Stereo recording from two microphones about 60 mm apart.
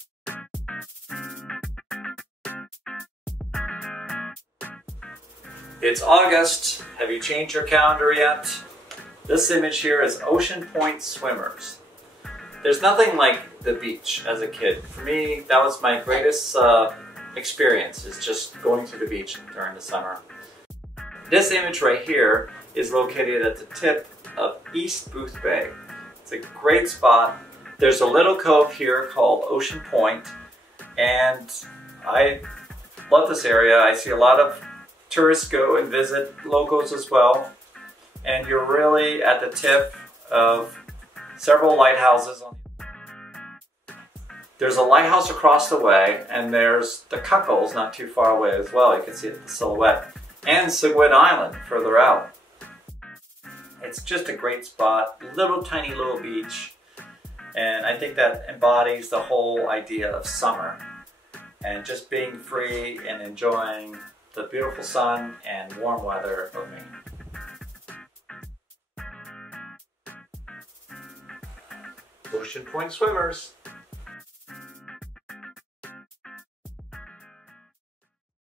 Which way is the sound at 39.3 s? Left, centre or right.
Centre.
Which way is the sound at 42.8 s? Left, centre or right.
Centre.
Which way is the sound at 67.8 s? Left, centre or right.
Centre.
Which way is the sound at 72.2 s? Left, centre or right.
Centre.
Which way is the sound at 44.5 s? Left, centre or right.
Centre.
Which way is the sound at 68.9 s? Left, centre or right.
Centre.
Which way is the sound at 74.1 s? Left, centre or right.
Centre.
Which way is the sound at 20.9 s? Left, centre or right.
Centre.